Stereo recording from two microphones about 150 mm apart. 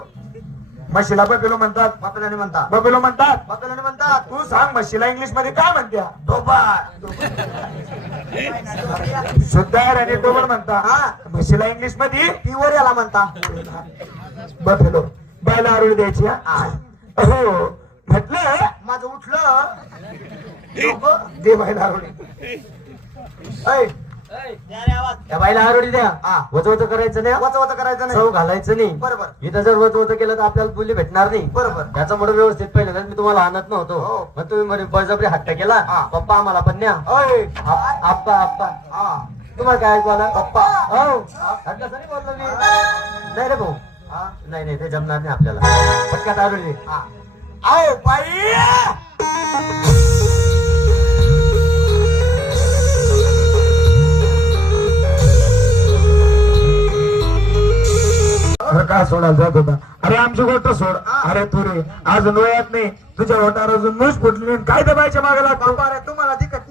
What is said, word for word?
म्हशीला बफेलो म्हणतात, बफेलोने म्हणतात, बफेलो म्हणतात, बफेलोने म्हणतात. तू सांग म्हशीला इंग्लिश मध्ये काय म्हणत्या? डोबर. सुद्धार आणि डोबर म्हणता. हा, म्हशीला इंग्लिश मध्ये प्युअर याला म्हणता बफेलो. बायला आरोळी द्यायची. हो म्हटलं माझं उठलं दे बायला आरोळी. त्या बाईला आरोडी द्या. वचवच करायचं नाही, वचवच करायचं नाही, चव घालायचं नाही. बरोबर. इथं जर वचवच केलं तर आपल्याला बोली भेटणार नाही. बरोबर. त्याच्यामुळे व्यवस्थित पहिल्यांदा मी तुम्हाला आणत नव्हतो, मग तुम्ही बळजबरी हट्ट केला. पप्पा आम्हाला पण न्या. आप्पा आप्पा तुम्हाला काय ऐकू आला? पप्पा. हो तसं नाही बोललो मी. नाही रे भाऊ, नाही नाही ते जमणार नाही आपल्याला. पटक्यात आरोडी. आओ बाई. का सोडायला जात होता? अरे आमची गोष्ट सोड. अरे तू रे अजून वयात नाही, तुझ्या ओटार अजून मूस फुटली काय दबायच्या मागे लागतो? तुम्हाला दिक्कत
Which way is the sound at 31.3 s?
25° left (ahead or behind).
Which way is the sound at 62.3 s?
50° left (ahead or behind).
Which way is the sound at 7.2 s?
90° right.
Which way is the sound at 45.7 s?
20° right (ahead or behind).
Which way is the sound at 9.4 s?
25° left (ahead or behind).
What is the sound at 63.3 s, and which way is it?
A man's voice, 25° left (ahead or behind).